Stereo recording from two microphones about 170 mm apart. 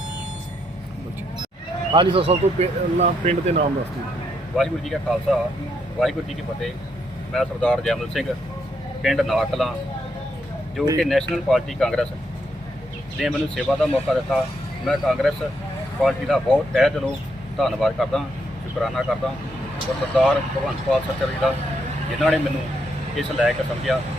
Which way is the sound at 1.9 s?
30° right (ahead or behind).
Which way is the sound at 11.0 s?
Centre (ahead or behind).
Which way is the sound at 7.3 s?
5° left (ahead or behind).